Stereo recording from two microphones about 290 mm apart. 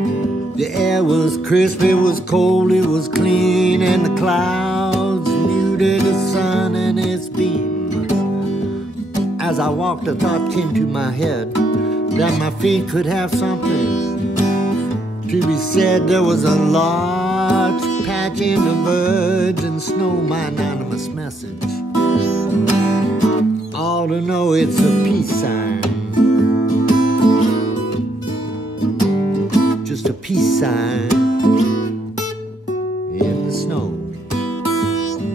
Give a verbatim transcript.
The air was crisp, it was cold, it was clean, and the clouds muted the sun and its beam. As I walked, a thought came to my head that my feet could have something to be said. There was a large patch in the virgin snow, my anonymous message. All to know it's a peace sign, just a peace sign in the snow.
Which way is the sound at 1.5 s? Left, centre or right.
Left.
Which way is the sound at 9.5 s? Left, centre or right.
Centre.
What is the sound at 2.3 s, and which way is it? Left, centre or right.
Music, centre.